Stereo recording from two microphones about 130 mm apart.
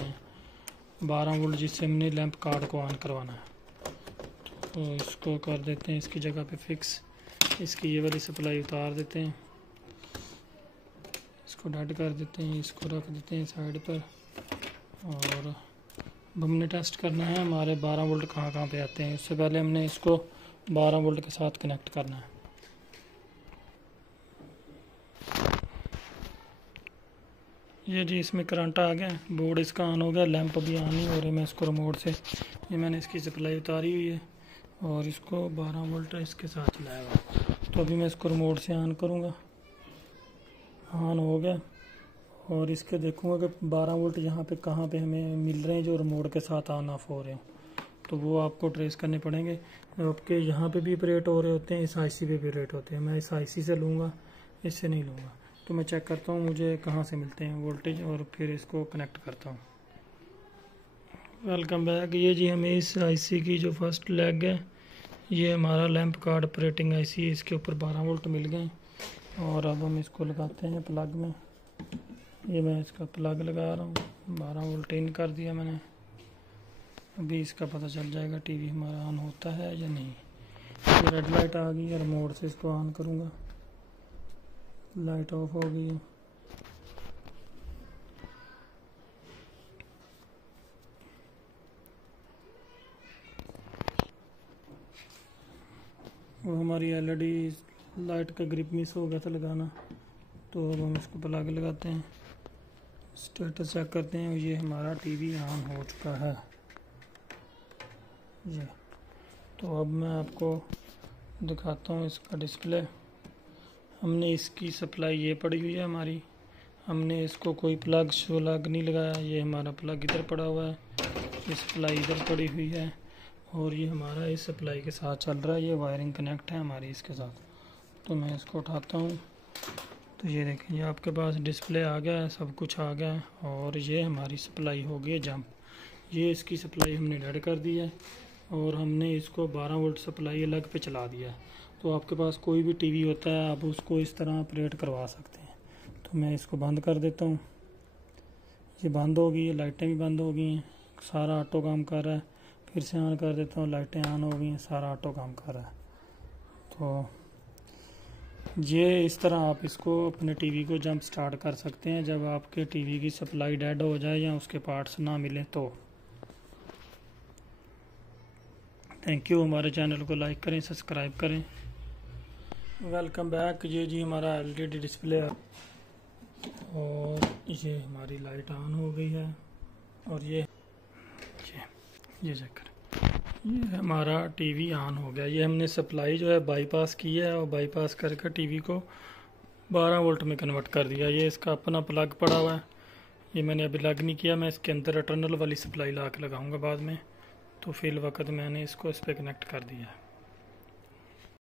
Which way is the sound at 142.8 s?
10° right (ahead or behind).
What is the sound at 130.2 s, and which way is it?
Speech, 20° right (ahead or behind).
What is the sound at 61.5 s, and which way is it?
Speech, 10° right (ahead or behind).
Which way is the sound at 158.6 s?
10° right (ahead or behind).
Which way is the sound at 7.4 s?
25° right (ahead or behind).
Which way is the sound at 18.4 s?
15° right (ahead or behind).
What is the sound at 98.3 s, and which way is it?
Speech, 15° left (ahead or behind).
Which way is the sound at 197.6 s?
20° right (ahead or behind).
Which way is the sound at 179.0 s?
15° right (ahead or behind).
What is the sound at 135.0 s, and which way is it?
Speech, 40° right (ahead or behind).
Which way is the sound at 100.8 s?
15° left (ahead or behind).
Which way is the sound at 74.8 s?
15° right (ahead or behind).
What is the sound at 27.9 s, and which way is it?
Speech, 15° right (ahead or behind).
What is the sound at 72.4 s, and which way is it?
Speech, 20° right (ahead or behind).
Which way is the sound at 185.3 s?
30° right (ahead or behind).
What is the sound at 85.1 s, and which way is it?
Speech, 20° right (ahead or behind).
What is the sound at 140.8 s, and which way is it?
Speech, 20° right (ahead or behind).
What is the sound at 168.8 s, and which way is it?
Speech, 15° right (ahead or behind).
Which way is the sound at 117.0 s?
30° right (ahead or behind).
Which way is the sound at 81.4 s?
15° right (ahead or behind).